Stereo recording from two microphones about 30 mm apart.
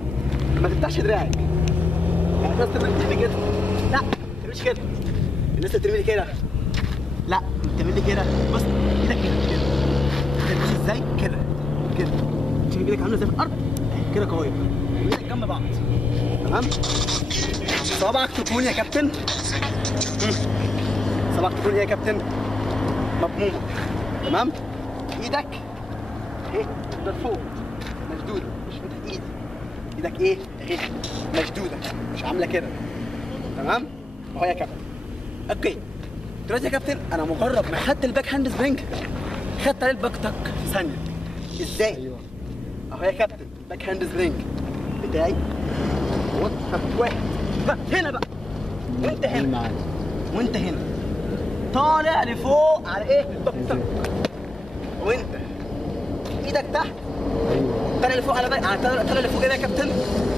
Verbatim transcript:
ما تفتحش دراعك. يعني الناس ترمي كده. لا ما تعملش كده. الناس ترمي كده. لا تعمل لي كده. بص ايدك كده كده. ترميش ازاي؟ كده كده. شايف ايدك عامله ازاي في الارض؟ كده قويه. وايدك جنب بعض. تمام؟ صوابعك تكون يا كابتن. صوابعك تكون يا كابتن مضمومه. تمام؟ ايدك ايه؟ تفضل فوق مشدوده مش فاتح ايدي. ايدك ايه؟ اهي مشدوده مش عامله كده. تمام؟ اهو يا كابتن. اوكي دلوقتي يا كابتن انا مجرد ما خدت الباك هاند سبرينج خدت عليه الباك تك في ثانيه. ازاي؟ ايوه اهو يا كابتن الباك هاند سبرينج بتاعي واحد هنا بقى وانت هنا وانت هنا طالع لفوق على ايه؟ الباك تك. وانت ايدك تحت ايوه طالع لفوق على بقى طالع لفوق كده يا كابتن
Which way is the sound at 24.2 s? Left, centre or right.
Centre.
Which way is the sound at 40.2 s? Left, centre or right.
Centre.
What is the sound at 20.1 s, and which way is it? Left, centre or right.
Vehicle, left.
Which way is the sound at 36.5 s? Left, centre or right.
Centre.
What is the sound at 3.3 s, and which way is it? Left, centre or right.
Speech, right.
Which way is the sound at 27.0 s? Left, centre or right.
Centre.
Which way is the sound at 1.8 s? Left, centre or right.
Right.